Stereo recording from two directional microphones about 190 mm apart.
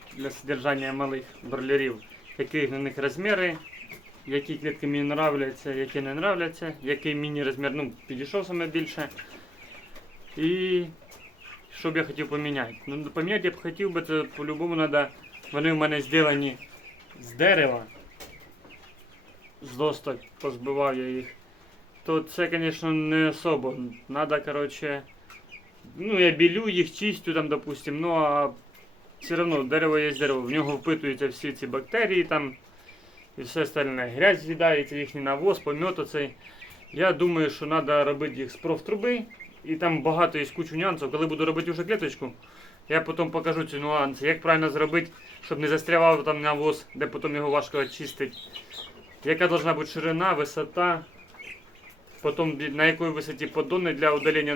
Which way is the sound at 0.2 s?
5° right (ahead or behind).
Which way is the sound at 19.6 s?
Centre (ahead or behind).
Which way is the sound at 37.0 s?
Centre (ahead or behind).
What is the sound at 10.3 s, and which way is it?
Speech, 5° right (ahead or behind).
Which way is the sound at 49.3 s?
Centre (ahead or behind).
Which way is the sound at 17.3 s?
45° left (ahead or behind).